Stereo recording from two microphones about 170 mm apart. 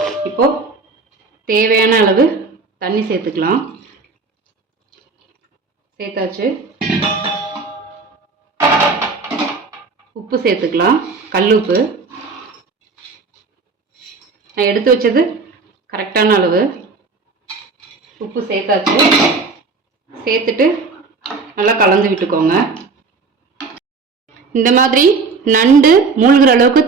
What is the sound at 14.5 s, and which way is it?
Speech, 60° right (ahead or behind).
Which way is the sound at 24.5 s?
50° right (ahead or behind).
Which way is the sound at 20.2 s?
60° right (ahead or behind).